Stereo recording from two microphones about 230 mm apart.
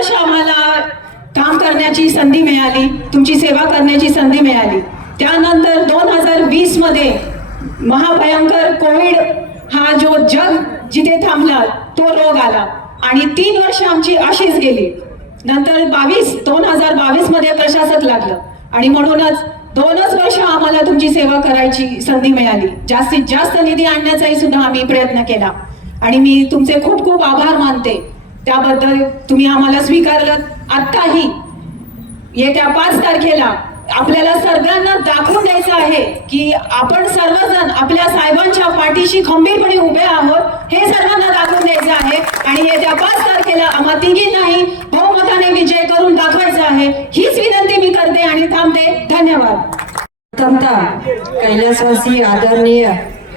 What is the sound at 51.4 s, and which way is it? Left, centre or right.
A woman's voice, right.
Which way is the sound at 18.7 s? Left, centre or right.
Right.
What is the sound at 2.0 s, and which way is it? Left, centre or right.
A woman's voice, right.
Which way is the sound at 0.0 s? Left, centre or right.
Right.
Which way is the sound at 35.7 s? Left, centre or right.
Right.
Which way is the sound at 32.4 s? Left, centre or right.
Right.